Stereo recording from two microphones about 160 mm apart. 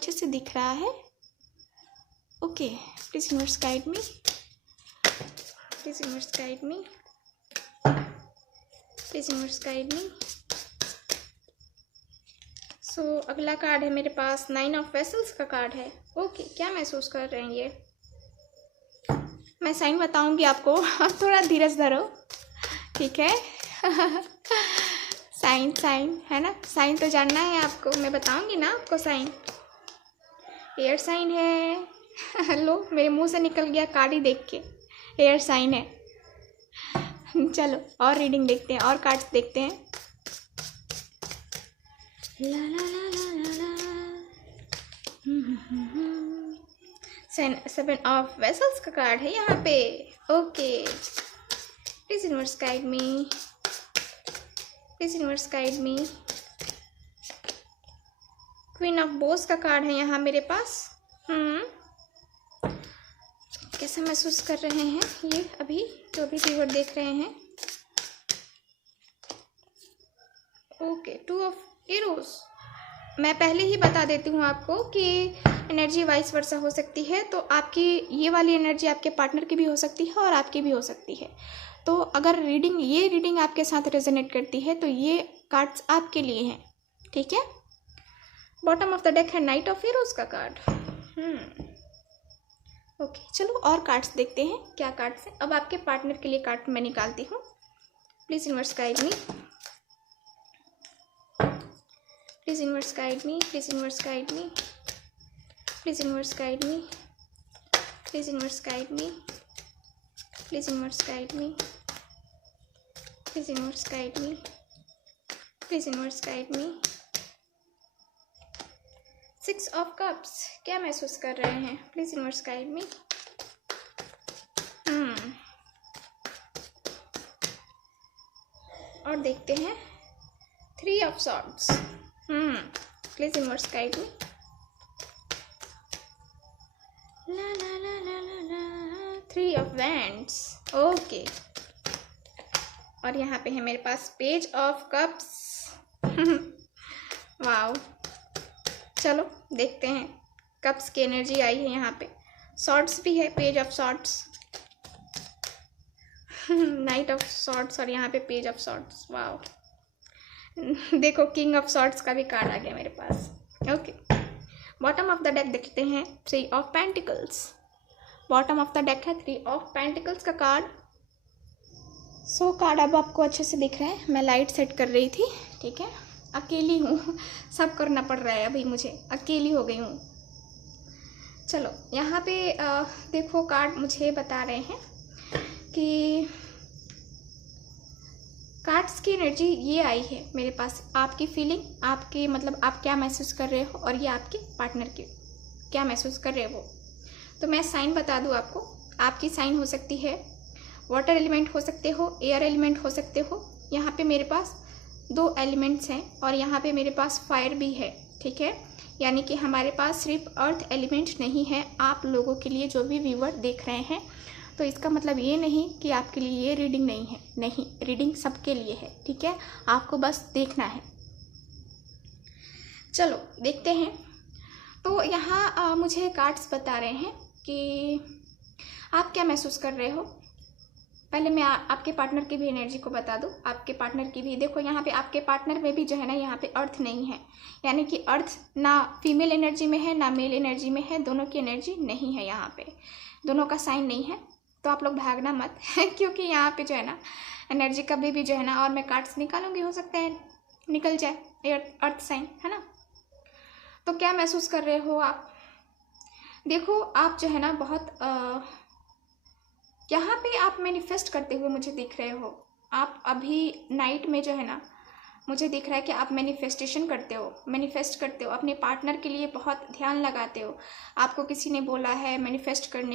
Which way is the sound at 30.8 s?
45° right (ahead or behind).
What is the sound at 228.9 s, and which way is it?
A woman's voice, 40° right (ahead or behind).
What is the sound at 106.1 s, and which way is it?
Speech, 45° right (ahead or behind).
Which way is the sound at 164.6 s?
40° right (ahead or behind).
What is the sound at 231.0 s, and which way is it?
A woman's voice, 35° right (ahead or behind).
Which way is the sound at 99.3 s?
35° right (ahead or behind).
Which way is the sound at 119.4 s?
50° right (ahead or behind).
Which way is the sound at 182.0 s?
40° right (ahead or behind).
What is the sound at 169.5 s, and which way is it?
A woman's voice, 55° right (ahead or behind).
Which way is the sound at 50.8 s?
25° right (ahead or behind).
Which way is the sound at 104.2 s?
25° right (ahead or behind).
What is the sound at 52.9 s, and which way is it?
Hands, 25° right (ahead or behind).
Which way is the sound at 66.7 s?
45° right (ahead or behind).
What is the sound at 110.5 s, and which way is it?
Speech, 45° right (ahead or behind).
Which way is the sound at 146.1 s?
45° right (ahead or behind).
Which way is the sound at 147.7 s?
25° right (ahead or behind).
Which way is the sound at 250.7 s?
35° right (ahead or behind).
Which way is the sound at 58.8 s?
40° right (ahead or behind).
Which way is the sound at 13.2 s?
40° right (ahead or behind).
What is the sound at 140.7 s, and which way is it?
Speech, 45° right (ahead or behind).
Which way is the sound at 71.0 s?
40° right (ahead or behind).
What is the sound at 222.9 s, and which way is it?
A woman's voice, 40° right (ahead or behind).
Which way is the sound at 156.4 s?
50° right (ahead or behind).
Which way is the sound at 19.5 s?
45° right (ahead or behind).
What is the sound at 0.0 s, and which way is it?
A woman's voice, 35° right (ahead or behind).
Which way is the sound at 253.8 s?
40° right (ahead or behind).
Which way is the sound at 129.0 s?
45° right (ahead or behind).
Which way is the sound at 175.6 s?
30° right (ahead or behind).